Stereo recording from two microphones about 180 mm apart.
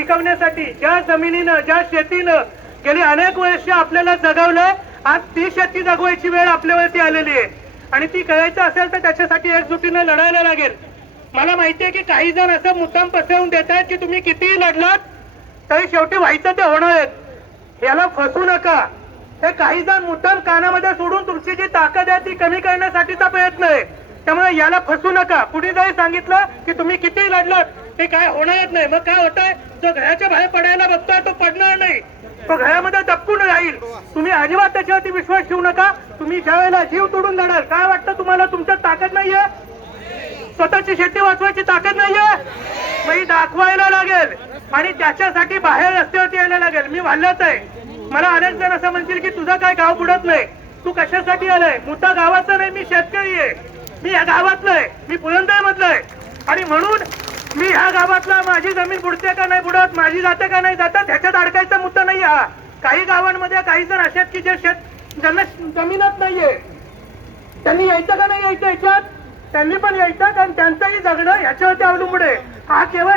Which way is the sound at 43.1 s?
5° left (ahead or behind).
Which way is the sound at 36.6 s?
15° right (ahead or behind).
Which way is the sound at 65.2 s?
20° left (ahead or behind).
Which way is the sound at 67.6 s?
20° left (ahead or behind).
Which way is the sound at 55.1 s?
5° left (ahead or behind).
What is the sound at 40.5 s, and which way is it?
A man's voice, 10° right (ahead or behind).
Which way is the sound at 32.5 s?
10° left (ahead or behind).